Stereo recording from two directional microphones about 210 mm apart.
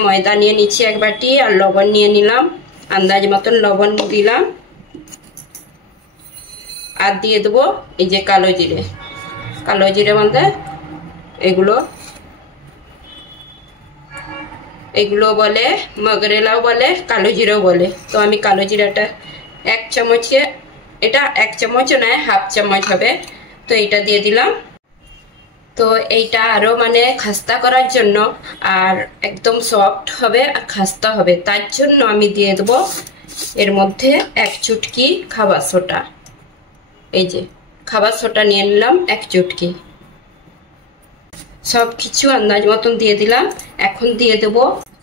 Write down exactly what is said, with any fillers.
ময়দা নিয়ে নিচ্ছি এক বাটি আর লবণ নিয়ে নিলাম, আন্দাজ মতন লবণ দিলাম আর দিয়ে দেবো এই যে কালো জিরে। কালো জিরে মধ্যে এগুলো এগুলো বলে মগরেলাও বলে কালো জিরেও বলে। তো আমি কালো জিরাটা এক চামচে, এটা এক চামচ নয় হাফ চামচ হবে, তো এটা দিয়ে দিলাম। তো এইটা আরও মানে খাস্তা করার জন্য আর একদম সফট হবে আর খাস্তা হবে, তার জন্য আমি দিয়ে দেবো এর মধ্যে এক চুটকি খাবার সোডা। এই যে খাবার সোডা নিয়ে নিলাম এক চুটকি। সব কিছু আন্দাজ মতন দিয়ে দিলাম। এখন দিয়ে দেবো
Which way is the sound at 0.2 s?
55° left (ahead or behind).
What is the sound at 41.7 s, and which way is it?
Speech, 50° left (ahead or behind).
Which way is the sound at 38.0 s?
55° left (ahead or behind).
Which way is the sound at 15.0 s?
55° left (ahead or behind).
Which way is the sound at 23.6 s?
55° left (ahead or behind).